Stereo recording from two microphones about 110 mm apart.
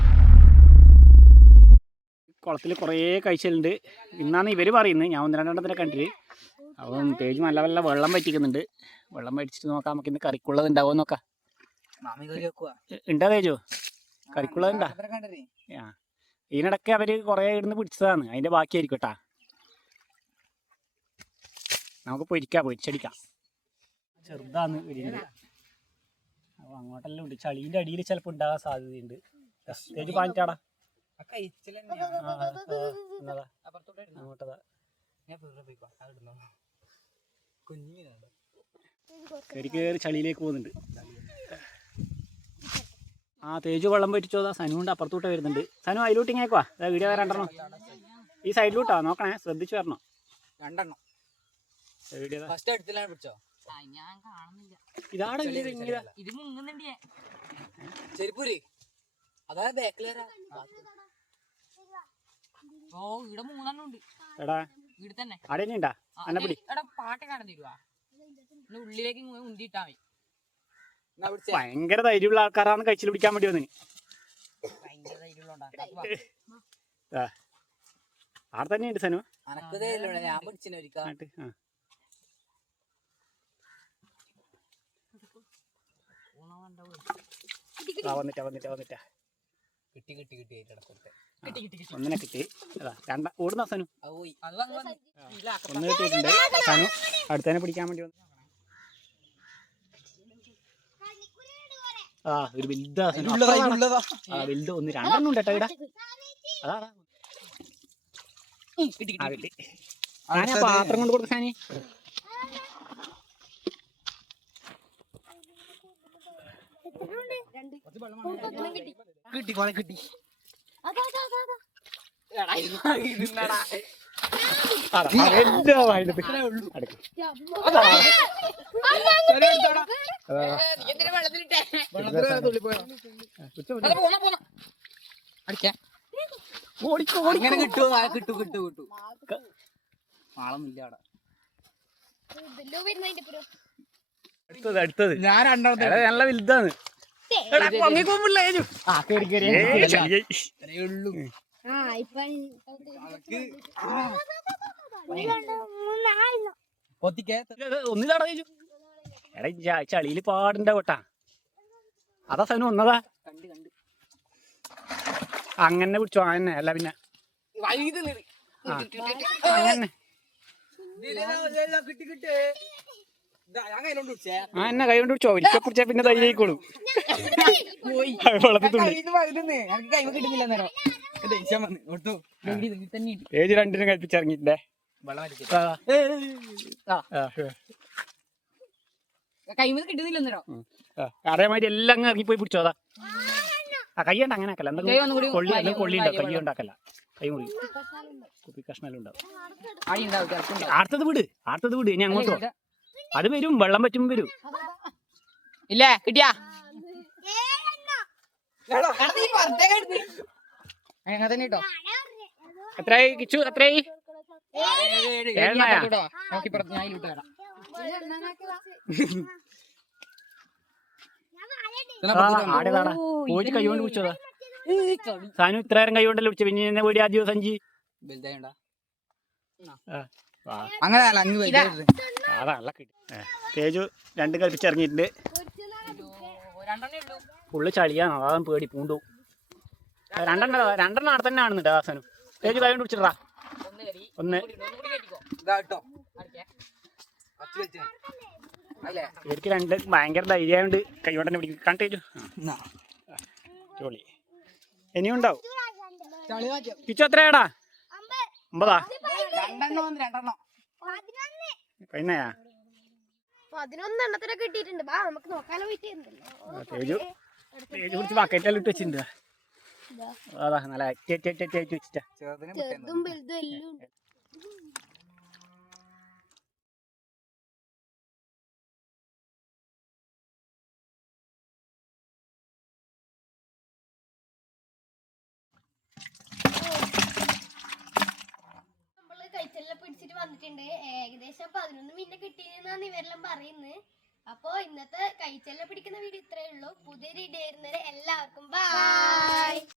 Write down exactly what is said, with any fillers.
കുളത്തിൽ കുറേ കഴിച്ചിട്ടുണ്ട്. ഇന്നാണ് ഇവർ പറയുന്നത്, ഞാൻ ഒന്ന് രണ്ടെണ്ണത്തിനെ കണ്ടിട്ട്. അപ്പം തേജ് നല്ല നല്ല വെള്ളം വറ്റിക്കുന്നുണ്ട്. വെള്ളം വറ്റിച്ചിട്ട് നോക്കാം നമുക്ക് ഇന്ന് കറിക്കുള്ളത് ഉണ്ടാവുമോ നോക്കാം. ഉണ്ടാ തേജോ കറിക്കുള്ളത് ഉണ്ടാ? ആ ഇതിനിടയ്ക്ക് അവർ കുറേ ഇടുന്ന് പിടിച്ചതാണ്, അതിൻ്റെ ബാക്കിയായിരിക്കും കേട്ടാ. നമുക്ക് പൊരിക്കാം, പൊരിച്ചടിക്കാം. ചെറുതാണ് വരുന്നത്. അപ്പോൾ അങ്ങോട്ടെല്ലാം ഉണ്ട്. ചളീൻ്റെ അടിയിൽ ചിലപ്പോൾ ഉണ്ടാകാൻ സാധ്യതയുണ്ട്. തേജ് പാഞ്ഞിട്ടാടാ അങ്ങോട്ടതാ. കയറി കയറി ചളിയിലേക്ക് പോകുന്നുണ്ട്. ആ തേജു വെള്ളം പറ്റിച്ചോതാ. സനുണ്ട് അപ്പുറത്തോട്ട് വരുന്നുണ്ട്. സനു അതിലോട്ട് ഇങ്ങേക്കുവാ. വീഡിയോ രണ്ടെണ്ണം ഈ സൈഡിലോട്ടാ, നോക്കണേ, ശ്രദ്ധിച്ചു വരണം. രണ്ടെണ്ണം ഇതാണ് ചെരിപ്പൂര്. അതാ ബാക്കിലേരാ. ഓ ഇവിടെ മൂന്നെണ്ണം ഉണ്ട്. എടാ ഇവിടെ തന്നെ അടയുണ്ടാ അന്നപ്പിടി. എടാ പാട്ട് കാണാൻ തരുവാ, ഉള്ളിലേക്ക് ഉന്തിയിട്ടാ മതി. ഭയങ്കര ധൈര്യമുള്ള ആൾക്കാരാണ് കഴിച്ചിൽ പിടിക്കാൻ വേണ്ടി വന്നിന്. ഭയങ്കര ധൈര്യമുള്ള ആടെ തന്നെയുണ്ട് സനു. ഞാൻ പിടിച്ചിട്ട് വന്നിട്ടാ വന്നിട്ടാ വന്നിട്ടാ കിട്ടി കിട്ടി കിട്ടി ഒന്നിനെ കിട്ടി. അതാ രണ്ട ഓടുന്ന സനു ഒന്ന് കിട്ടിയിട്ടുണ്ട്. സനു അടുത്തന്നെ പിടിക്കാൻ വേണ്ടി വന്നു. ആ ഒരു വലുതാ വലുത് ഒന്ന് രണ്ടെണ്ണം ഉണ്ട് കേട്ടോ ഇവിടെ. അതാ പാത്രം കൊണ്ട് കൊടുക്ക സാനി. കിട്ടി കൊറേ കിട്ടി. ഓടിക്കോ കിട്ടു കിട്ടു കിട്ടു കിട്ടു ആളൊന്നുമില്ല അവിടെ. അടുത്തത് അടുത്തത് ഞാൻ രണ്ടാമത്തെ നല്ല വലുതാണ്. ചളിയില് പാടുണ്ട കൊട്ടാ. അതാ സനു ഒന്നതാ. അങ്ങനെ പിടിച്ചോ അങ്ങനെ അല്ല പിന്നെ എന്നെ കൈ കൊണ്ട് പിടിച്ചോ. ഒരിക്കൽ പിടിച്ചാ പിന്നെ ധൈര്യമായിക്കോളും. ഏജ് രണ്ടിനും കൽപ്പിച്ചിറങ്ങിട്ടേ. അതേമാതിരി എല്ലാം അങ്ങ് ഇറങ്ങിപ്പോയി പിടിച്ചോതാ. ആ കൈ കൊണ്ട് അങ്ങനെ ആക്കല്ല. എന്തെങ്കിലും കൊള്ളി അല്ലെങ്കിൽ കൊള്ളി ഉണ്ടാവും. കൈ ഉണ്ടാക്കല്ല, കൈ മുറി കുപ്പി കഷ്ണെല്ലാം ഉണ്ടാവും. അടുത്തത് വിട്, അടുത്തത് വിട്. ഇനി അങ്ങോട്ടോ അത് വരും, വെള്ളം പറ്റും വരും. ഇല്ലേ കിട്ടിയാ എത്രയായി കിച്ചു? എത്രയായി? ആടേതാടാ പോയി കൈ കൊണ്ട് പിടിച്ചതാ. സാനു ഇത്ര നേരം കൈ കൊണ്ടല്ലേ പിടിച്ച. പിന്നെ എന്നെ വീടി ആദ്യം സഞ്ചി തേജു രണ്ടും കൽപ്പിച്ചിറങ്ങിയിട്ടുണ്ട്. ഫുള്ള് ചളിയാണ്, അതാണ് പേടി. പൂണ്ടു രണ്ടെണ്ണ രണ്ടെണ്ണം അവിടെ തന്നെ കാണുന്നുണ്ട്. ദാസനു തേജു കൈ കൊണ്ട് പിടിച്ചിട്ടാ. ഒന്ന് ഇവർക്ക് രണ്ട് ഭയങ്കര ധൈര്യമായോണ്ട് കൈ കൊണ്ട് തന്നെ പിടിക്കും. കണ്ടേജു ചോളി ഇനിയും ഉണ്ടാവും. കിച്ചു എത്രയാടാ? അമ്പതാ? കഴിഞ്ഞയാ? പതിനൊന്നെണ്ണത്തിനെ കിട്ടിയിട്ടുണ്ട്. നമുക്ക് നോക്കാനോ തേജു തേജു പിടിച്ച് ബക്കറ്റെല്ലാം ഇട്ട് വെച്ചിട്ടുണ്ട്. അതാ നല്ല വെച്ചിട്ടാ. പിടിച്ചിട്ട് വന്നിട്ടുണ്ട്. ഏകദേശം പതിനൊന്ന് മിനിറ്റ് കിട്ടിയെന്നാണ് ഇവരെല്ലാം പറയുന്നത്. അപ്പൊ ഇന്നത്തെ കൈച്ചെല്ലാം പിടിക്കുന്ന വീഡിയോ ഇത്രയേ ഉള്ളൂ. പുതിയൊരു വീഡിയോ വരുന്നത് എല്ലാവർക്കും ബൈ.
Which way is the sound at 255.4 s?
20° left (ahead or behind).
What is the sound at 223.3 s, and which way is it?
Speech, 15° left (ahead or behind).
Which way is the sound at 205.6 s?
5° left (ahead or behind).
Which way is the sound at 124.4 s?
50° right (ahead or behind).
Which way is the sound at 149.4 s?
Centre (ahead or behind).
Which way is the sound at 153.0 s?
90° left.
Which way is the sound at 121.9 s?
Centre (ahead or behind).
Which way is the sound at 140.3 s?
85° left.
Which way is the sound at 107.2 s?
55° right (ahead or behind).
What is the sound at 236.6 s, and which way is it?
Bird, centre (ahead or behind).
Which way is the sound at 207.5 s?
20° right (ahead or behind).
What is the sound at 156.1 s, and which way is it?
Cat, 70° right (ahead or behind).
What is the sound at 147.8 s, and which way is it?
Speech, 10° left (ahead or behind).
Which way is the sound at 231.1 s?
40° right (ahead or behind).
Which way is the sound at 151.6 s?
90° right.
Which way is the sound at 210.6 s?
15° left (ahead or behind).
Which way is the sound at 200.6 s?
5° left (ahead or behind).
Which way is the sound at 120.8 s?
60° right (ahead or behind).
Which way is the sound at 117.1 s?
80° left.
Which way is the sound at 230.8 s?
25° right (ahead or behind).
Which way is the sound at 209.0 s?
30° left (ahead or behind).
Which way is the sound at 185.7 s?
Centre (ahead or behind).